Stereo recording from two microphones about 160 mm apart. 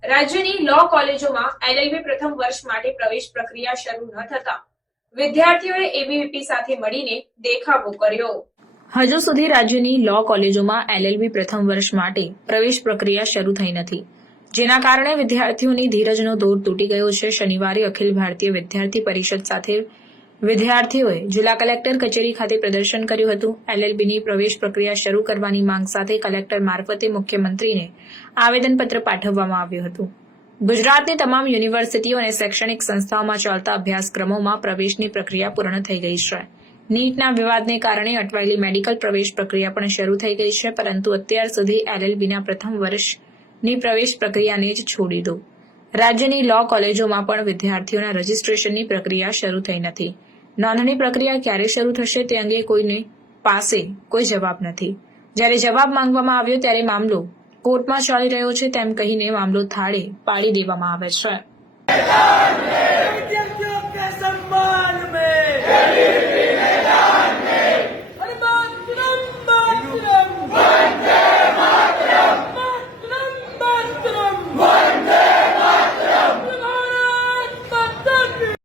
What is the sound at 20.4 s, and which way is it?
Speech, 15° right (ahead or behind).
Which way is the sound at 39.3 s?
15° right (ahead or behind).